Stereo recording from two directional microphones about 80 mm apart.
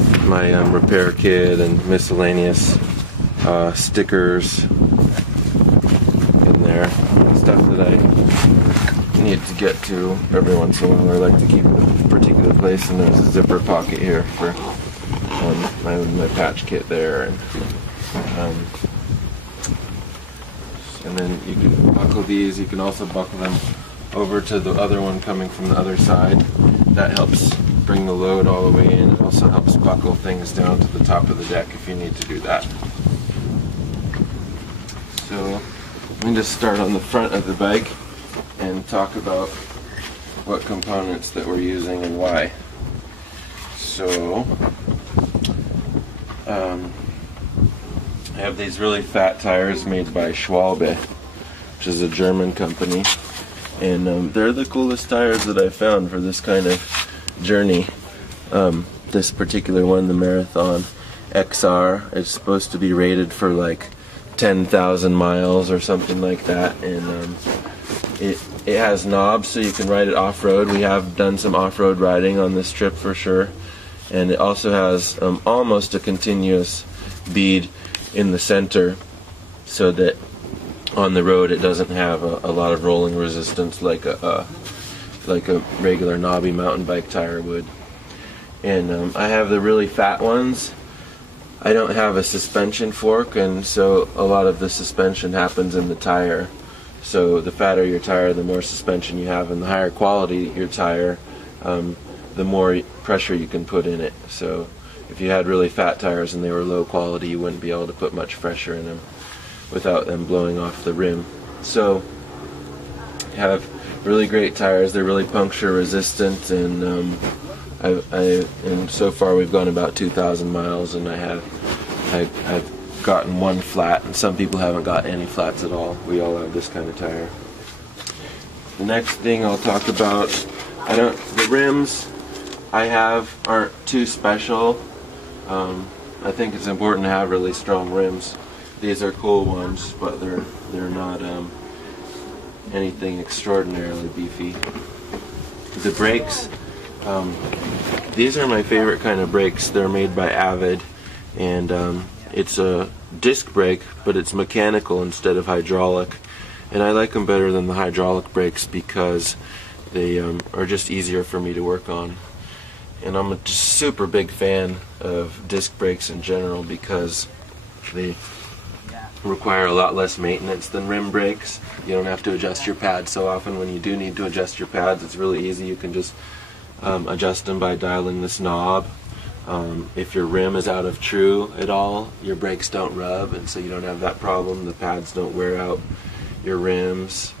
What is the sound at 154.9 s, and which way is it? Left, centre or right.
Speech, centre.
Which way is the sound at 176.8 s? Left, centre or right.
Left.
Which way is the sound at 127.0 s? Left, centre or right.
Left.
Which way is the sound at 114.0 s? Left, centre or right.
Centre.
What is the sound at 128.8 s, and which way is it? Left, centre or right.
Speech, centre.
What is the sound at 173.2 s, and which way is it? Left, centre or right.
Speech, centre.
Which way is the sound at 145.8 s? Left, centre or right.
Centre.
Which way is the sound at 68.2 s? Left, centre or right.
Left.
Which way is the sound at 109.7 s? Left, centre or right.
Centre.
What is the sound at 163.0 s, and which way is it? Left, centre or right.
Speech, centre.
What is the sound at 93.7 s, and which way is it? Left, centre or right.
Speech, centre.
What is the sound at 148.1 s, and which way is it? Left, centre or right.
Speech, left.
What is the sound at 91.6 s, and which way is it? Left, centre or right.
Speech, centre.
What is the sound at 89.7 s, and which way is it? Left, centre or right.
Speech, centre.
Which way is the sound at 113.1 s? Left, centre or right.
Centre.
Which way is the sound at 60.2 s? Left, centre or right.
Centre.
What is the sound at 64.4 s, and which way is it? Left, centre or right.
Speech, centre.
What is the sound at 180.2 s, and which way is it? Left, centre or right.
Speech, centre.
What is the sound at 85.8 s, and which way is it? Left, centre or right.
Speech, centre.